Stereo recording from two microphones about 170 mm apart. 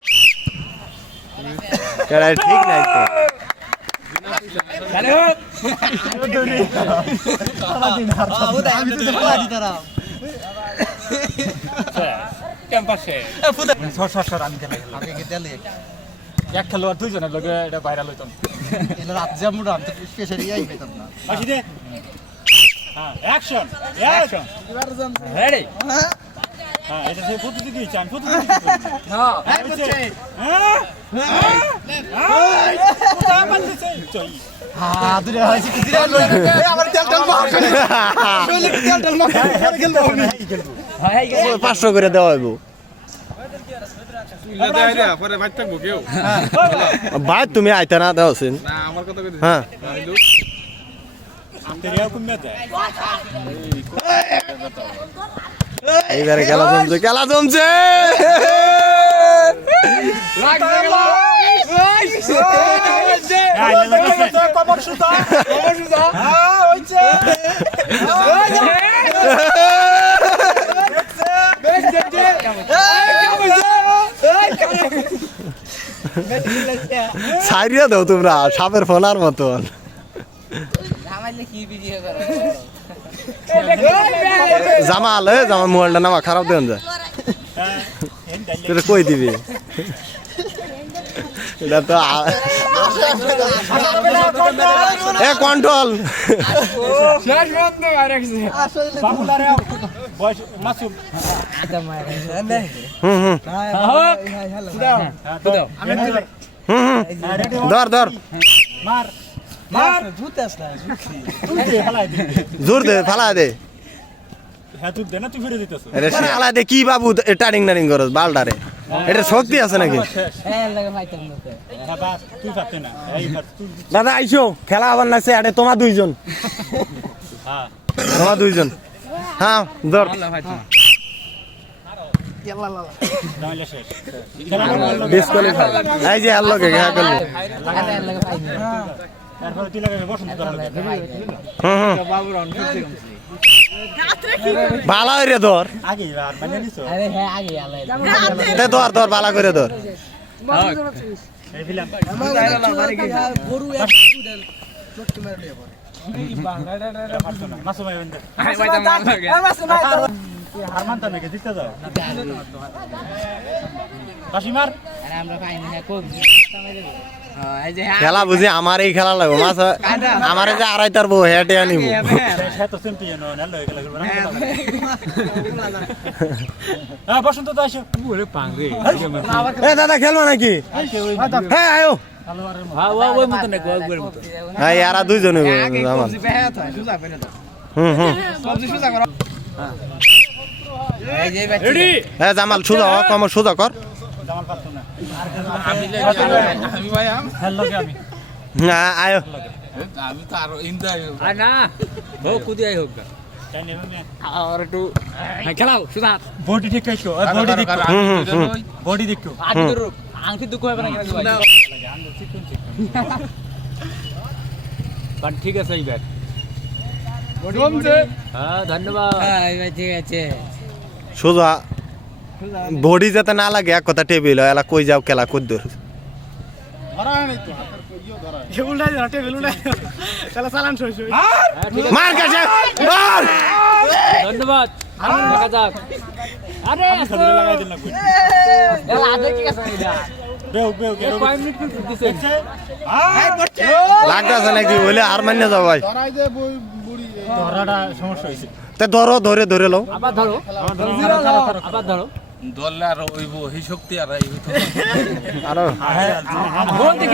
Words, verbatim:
ठीक नाही এক খেলোয়াড় দুইজনের লগে এটা ভাইরাল হইতাম রাত যেমন স্পেশালি পেতাম না হ্যাঁ অ্যাকশন অ্যাকশন রেডি হ্যাঁ এটা সেই পদ্ধতি কি চান পদ্ধতি হ্যাঁ হ্যাঁ হ্যাঁ কোথা বলতেছে চই হ্যাঁ দুরে হইছে কি দিরা লই আমার তেল তেল মার শৈলে তেল তেল মার করে গেল হ্যাঁ পাঁচশো করে দেওয়া হইবো পরে ভাই থাকবো কেউ ভাই তুমি আইতা না দাও না আমার কথা কই হ্যাঁ তেরিয়া কমে যায় এইবারে খেলা জমছে খেলা জমছে লাগছে গেল ওই কবর সুতা কবর সুতা হ্যাঁ হইছে বেশ দে দে সাইরিয়া দাও তোমরা সাপের ফোনার মতন জামাল এ জামাল মোবাইলটা নামা খারাপ দেন যায় তোরা কই দিবি এটা তো এ কন্ট্রোল শেষ বন্ধ আরেকছে বাবুলারে বয়স মাসুম আদা মারে হুম হুম দাও দাও আমি হুম হুম ধর ধর মার মার জুতাস না জুতি ফালাই দে জোর দে ফালাই দে হ্যাঁ তুই দে না তুই ফিরে দিতেছ আরে শালা দে কি বাবু টার্নিং নারিং করস বালডারে এটা শক্তি আছে নাকি হ্যাঁ লাগে ফাইতাম মতে বাবা তুই পারতে না এই তুই দাদা আইছো খেলা আবার নাছে আরে তোমার দুইজন হ্যাঁ তোমার দুইজন হ্যাঁ ধর ইয়াল্লা লা দাইলে শেষ ডিসকোয়ালিফাই এই যে আল্লাহ কে গা করলো আরে আল্লাহ কে ফাইনি তারপর তুই লাগে বসন্ত ধরা হুম হুম বাবু রাউন্ড করতে গেছি বালা করে ধর আগে আর মানে নিছো আরে হ্যাঁ আগে আলাই তে ধর ধর বালা করে ধর এই ফিল্ম আমার বাড়ি গিয়ে গরু এক স্টুডেন্ট চটকে মার দিয়ে পড়ে এই বাংলাটা পারতো না মাসু ভাই বন্ধ আই ভাই মার লাগে মাসু ভাই হারমানটা নাকি জিততে যাও কাশিমার আরে আমরা ফাইন না কো খেলা বুঝি আমার এই খেলা লাগবো মাছ আমারে যে আড়াই তার বউ হেঁটে আনিব বসন্ত তো আসো দাদা খেলবা নাকি হ্যাঁ আয়ো হ্যাঁ এরা দুইজন হুম হুম হ্যাঁ জামাল সোজা কম সোজা কর আমি আমি ভাই আম হ্যালো কে আমি না আয়ো আমি তো আর ইনদা আ না ও কুদি আই হোক তাই নেবে মে আর একটু খেলাও সুদা বডি ঠিক রাখো বডি দেখো বডি দেখো আজ তো আংটি দুঃখ হবে না কেন ভাই বাট ঠিক আছে এইবার জমছে হ্যাঁ ধন্যবাদ হ্যাঁ ভাই ঠিক আছে সুদা বডি যাতে না লাগে এক কথা টেবিল এলা কই যাও খেলা কই দূর ধরা নাই তো হাতের কইও ধরা টেবিল নাই ধরা টেবিল নাই খেলা চালান সই সই মার কাছে মার ধন্যবাদ আর লাগা যাক আরে শরীর লাগাই দিন না কই এলা আদে কি আছে এটা বেও বেও কেরো পাঁচ মিনিট দিছে এই পড়ছে লাগতাছে নাকি বলে আর মান্য যাও ভাই ধরাই দে বুড়ি ধরাটা সমস্যা হইছে তে ধরো ধরে ধরে লও আবার ধরো আবার ধরো দল আর ওই শক্তি আর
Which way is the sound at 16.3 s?
25° left (ahead or behind).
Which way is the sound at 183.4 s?
50° right (ahead or behind).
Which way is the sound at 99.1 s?
25° right (ahead or behind).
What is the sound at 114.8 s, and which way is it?
Speech, 35° right (ahead or behind).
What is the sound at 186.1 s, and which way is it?
A man's voice, 65° left (ahead or behind).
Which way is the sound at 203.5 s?
35° right (ahead or behind).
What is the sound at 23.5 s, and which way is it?
Speech, 35° right (ahead or behind).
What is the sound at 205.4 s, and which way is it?
Speech, 50° left (ahead or behind).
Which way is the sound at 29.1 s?
20° left (ahead or behind).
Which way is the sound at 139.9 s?
30° right (ahead or behind).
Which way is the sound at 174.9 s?
90° right.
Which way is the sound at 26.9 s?
35° right (ahead or behind).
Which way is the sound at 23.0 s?
35° right (ahead or behind).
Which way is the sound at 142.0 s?
65° left (ahead or behind).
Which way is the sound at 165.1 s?
50° right (ahead or behind).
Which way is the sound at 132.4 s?
5° left (ahead or behind).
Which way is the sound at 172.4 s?
20° right (ahead or behind).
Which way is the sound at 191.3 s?
55° right (ahead or behind).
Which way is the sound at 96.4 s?
15° right (ahead or behind).